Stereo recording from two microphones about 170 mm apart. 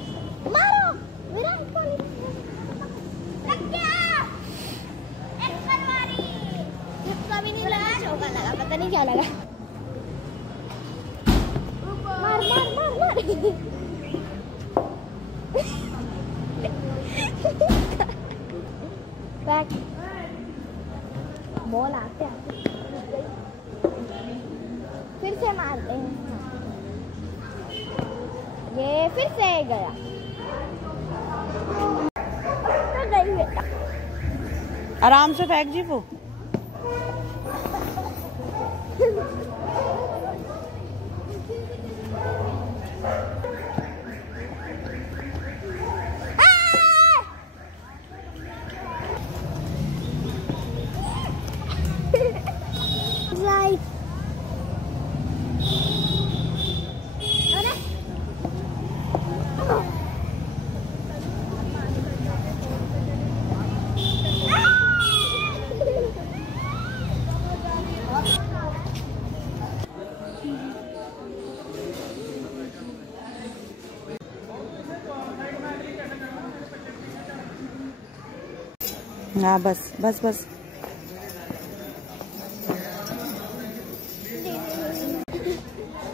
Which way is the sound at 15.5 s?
30° right (ahead or behind).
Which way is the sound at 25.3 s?
25° right (ahead or behind).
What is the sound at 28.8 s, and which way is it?
A child's voice, 30° right (ahead or behind).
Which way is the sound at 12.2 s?
30° right (ahead or behind).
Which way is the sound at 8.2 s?
25° right (ahead or behind).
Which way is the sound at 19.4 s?
30° right (ahead or behind).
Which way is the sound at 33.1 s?
5° left (ahead or behind).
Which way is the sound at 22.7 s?
20° left (ahead or behind).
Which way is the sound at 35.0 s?
40° right (ahead or behind).